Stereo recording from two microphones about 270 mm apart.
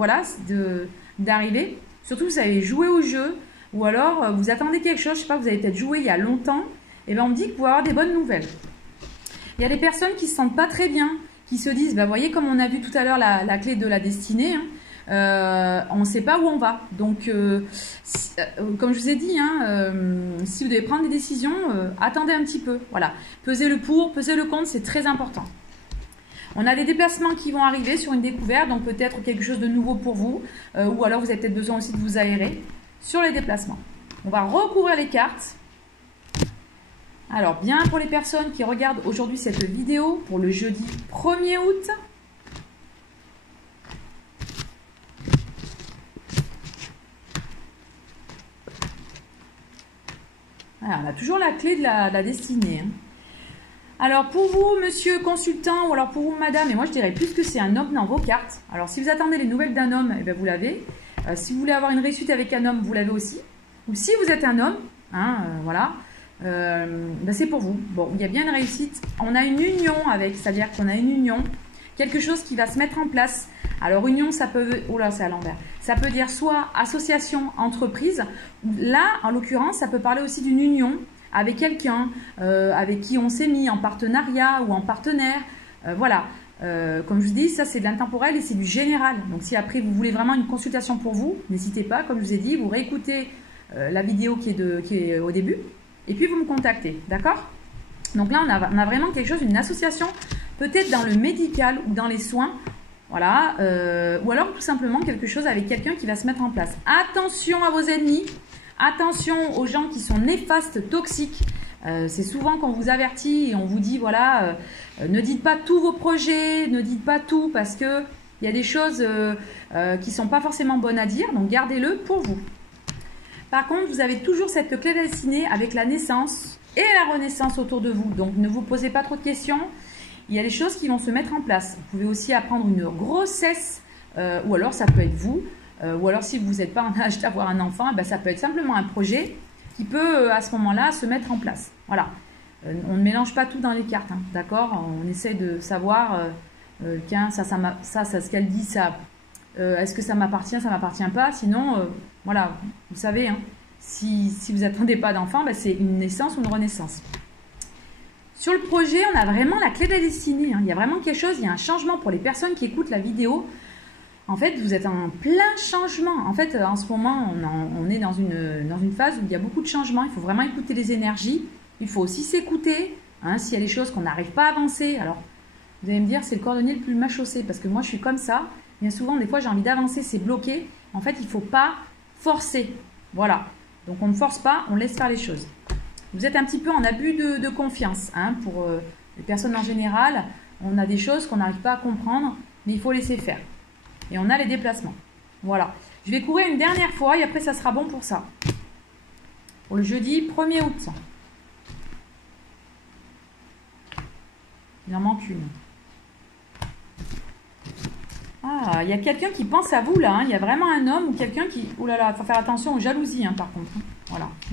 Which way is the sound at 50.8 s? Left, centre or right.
Centre.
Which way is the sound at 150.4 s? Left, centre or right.
Centre.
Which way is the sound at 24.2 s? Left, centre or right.
Centre.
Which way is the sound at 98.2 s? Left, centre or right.
Centre.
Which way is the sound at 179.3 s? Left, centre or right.
Centre.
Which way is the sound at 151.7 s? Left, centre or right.
Left.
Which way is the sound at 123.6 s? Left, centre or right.
Centre.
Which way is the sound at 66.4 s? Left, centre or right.
Centre.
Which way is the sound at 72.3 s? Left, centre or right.
Centre.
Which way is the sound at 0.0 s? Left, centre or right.
Centre.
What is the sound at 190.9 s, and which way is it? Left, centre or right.
Speech, centre.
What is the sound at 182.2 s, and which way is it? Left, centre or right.
A woman's voice, centre.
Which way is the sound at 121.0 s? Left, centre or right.
Centre.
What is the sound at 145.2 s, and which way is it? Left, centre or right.
Speech, centre.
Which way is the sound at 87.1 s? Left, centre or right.
Centre.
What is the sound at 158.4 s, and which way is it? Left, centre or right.
Speech, centre.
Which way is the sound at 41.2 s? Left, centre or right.
Centre.